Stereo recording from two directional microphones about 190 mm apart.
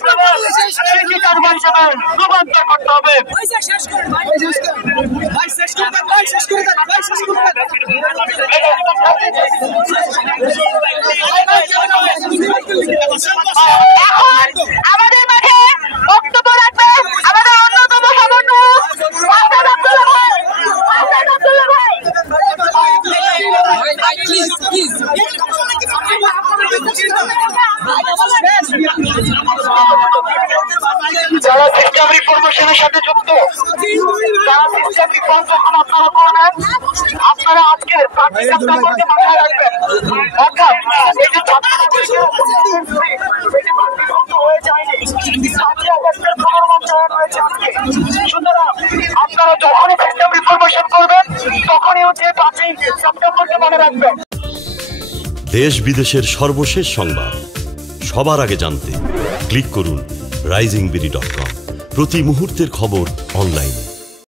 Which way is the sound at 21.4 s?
20° left (ahead or behind).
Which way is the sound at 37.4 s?
25° left (ahead or behind).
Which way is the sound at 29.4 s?
25° left (ahead or behind).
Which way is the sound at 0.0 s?
25° left (ahead or behind).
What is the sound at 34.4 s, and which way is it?
Speech, 35° left (ahead or behind).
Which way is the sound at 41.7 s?
50° left (ahead or behind).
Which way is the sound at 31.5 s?
30° left (ahead or behind).